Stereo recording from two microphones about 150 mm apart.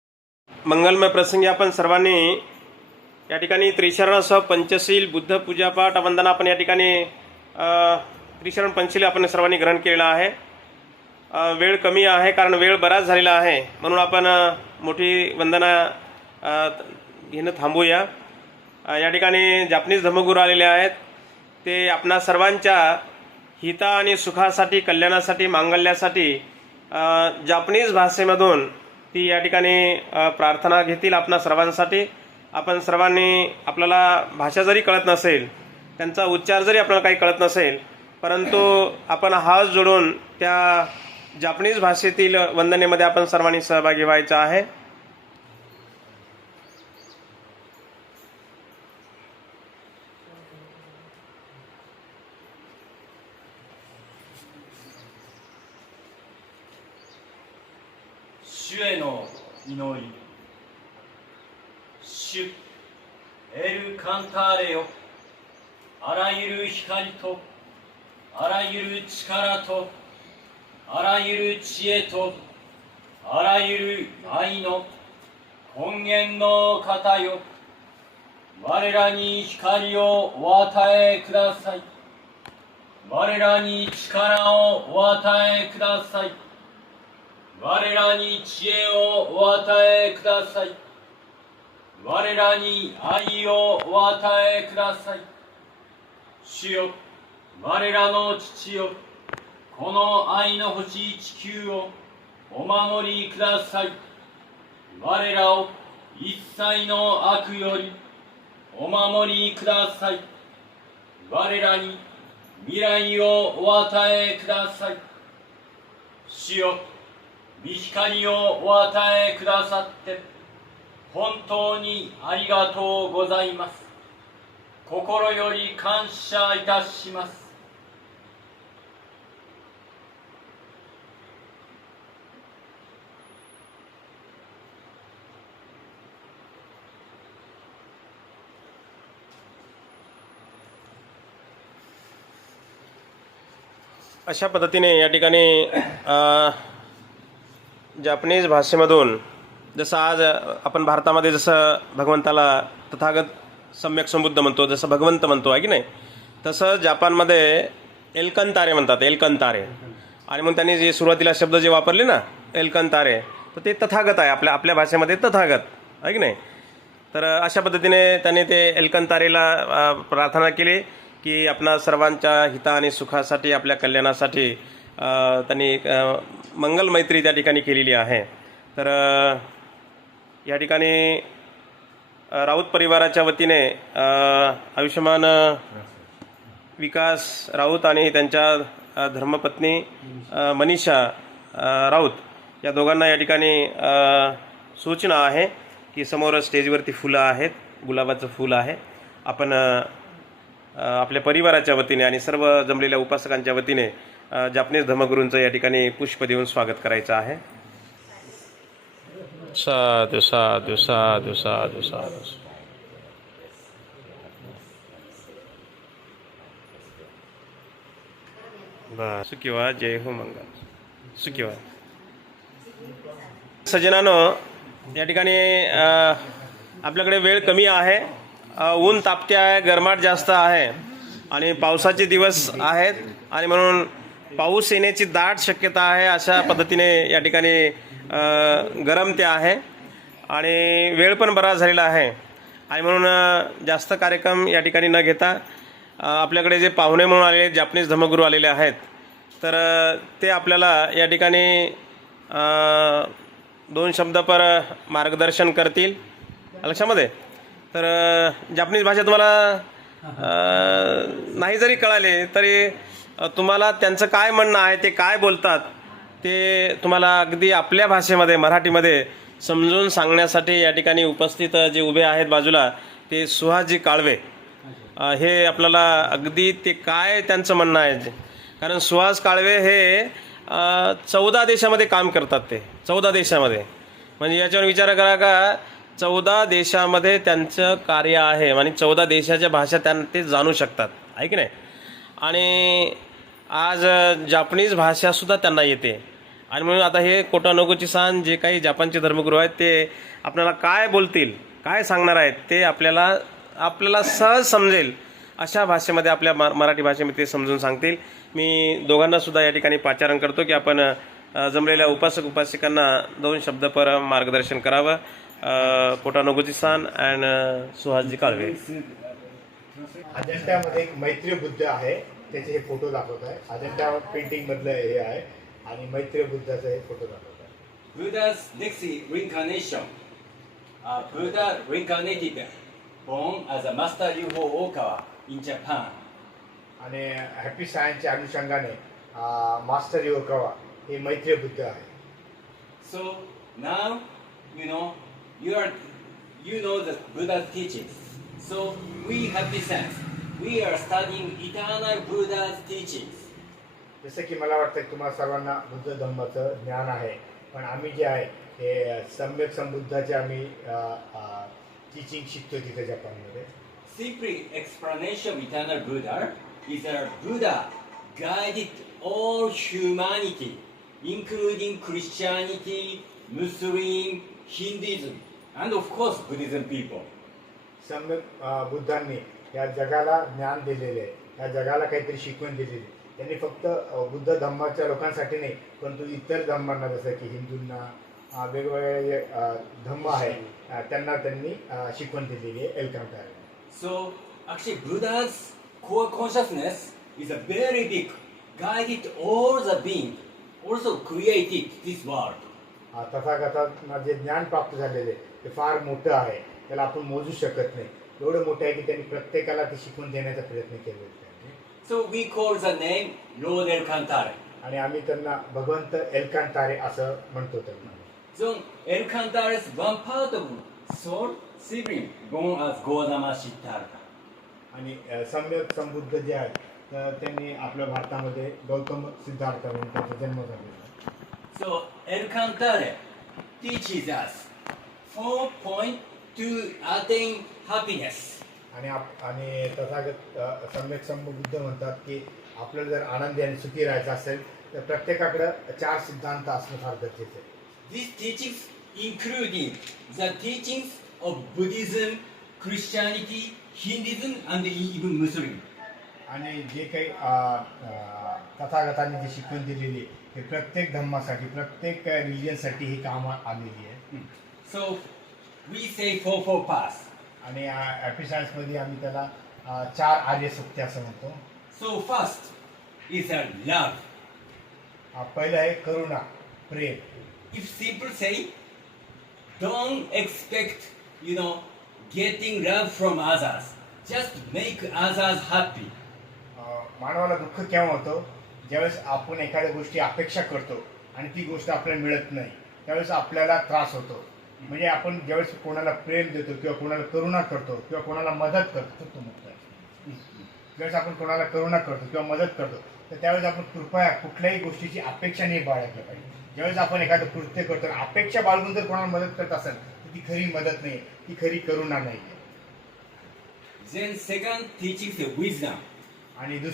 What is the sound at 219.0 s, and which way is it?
Speech, 20° right (ahead or behind).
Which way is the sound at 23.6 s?
10° right (ahead or behind).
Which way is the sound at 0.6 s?
10° right (ahead or behind).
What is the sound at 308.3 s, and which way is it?
A man's voice, 25° right (ahead or behind).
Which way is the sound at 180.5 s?
20° right (ahead or behind).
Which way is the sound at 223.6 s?
25° right (ahead or behind).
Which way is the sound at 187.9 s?
20° right (ahead or behind).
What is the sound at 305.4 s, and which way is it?
A man's voice, 20° right (ahead or behind).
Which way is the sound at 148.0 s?
25° right (ahead or behind).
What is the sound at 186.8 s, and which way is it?
A man's voice, 20° right (ahead or behind).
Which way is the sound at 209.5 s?
40° right (ahead or behind).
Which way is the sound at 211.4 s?
35° right (ahead or behind).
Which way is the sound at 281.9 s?
30° right (ahead or behind).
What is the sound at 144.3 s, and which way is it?
Speech, 25° right (ahead or behind).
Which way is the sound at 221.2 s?
15° right (ahead or behind).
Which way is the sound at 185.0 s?
25° right (ahead or behind).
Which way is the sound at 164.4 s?
20° right (ahead or behind).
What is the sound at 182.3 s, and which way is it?
A man's voice, 20° right (ahead or behind).